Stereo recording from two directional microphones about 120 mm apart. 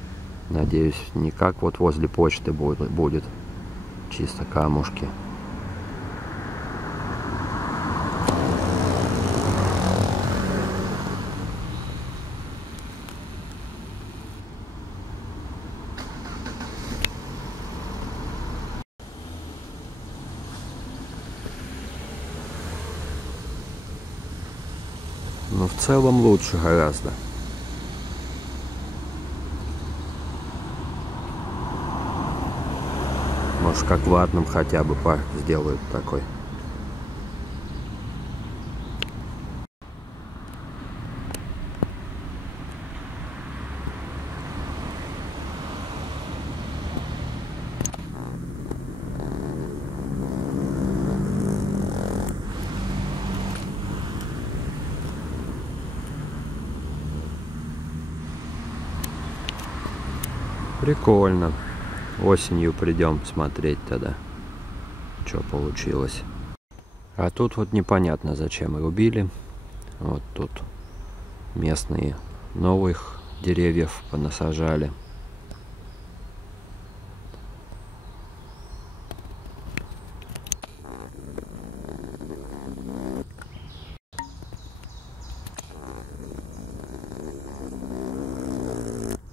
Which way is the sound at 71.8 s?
15° right (ahead or behind).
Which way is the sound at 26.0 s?
25° right (ahead or behind).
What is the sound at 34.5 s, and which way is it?
Speech, 15° right (ahead or behind).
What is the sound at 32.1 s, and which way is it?
Vehicle, 45° left (ahead or behind).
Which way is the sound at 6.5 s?
25° left (ahead or behind).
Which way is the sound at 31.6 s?
30° left (ahead or behind).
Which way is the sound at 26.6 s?
10° right (ahead or behind).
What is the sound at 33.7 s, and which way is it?
Speech, centre (ahead or behind).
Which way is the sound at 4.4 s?
Centre (ahead or behind).